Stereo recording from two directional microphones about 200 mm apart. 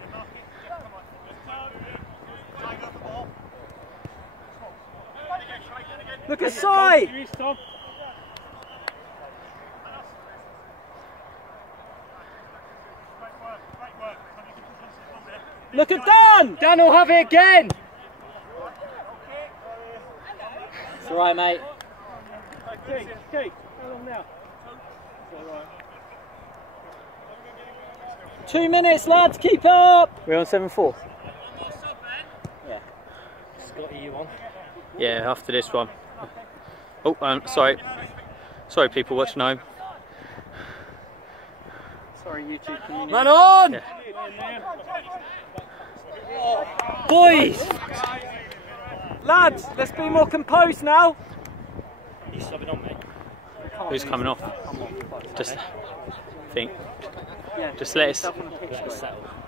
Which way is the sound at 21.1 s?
30° left (ahead or behind).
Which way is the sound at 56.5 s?
5° right (ahead or behind).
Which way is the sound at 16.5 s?
50° left (ahead or behind).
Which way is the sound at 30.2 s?
10° left (ahead or behind).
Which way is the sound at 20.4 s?
45° left (ahead or behind).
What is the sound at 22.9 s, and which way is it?
Speech, 40° left (ahead or behind).